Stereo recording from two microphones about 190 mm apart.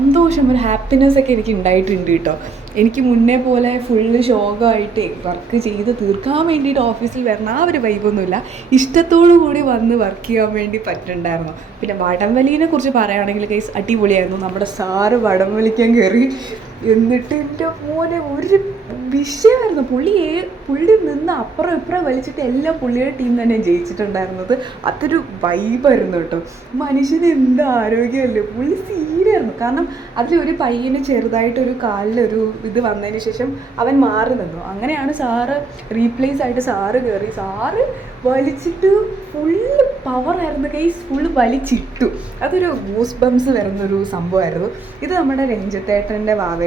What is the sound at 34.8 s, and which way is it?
A woman's voice, 10° right (ahead or behind).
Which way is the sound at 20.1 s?
30° right (ahead or behind).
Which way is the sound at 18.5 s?
15° right (ahead or behind).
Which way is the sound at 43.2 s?
25° right (ahead or behind).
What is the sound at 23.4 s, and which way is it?
A woman's voice, 15° right (ahead or behind).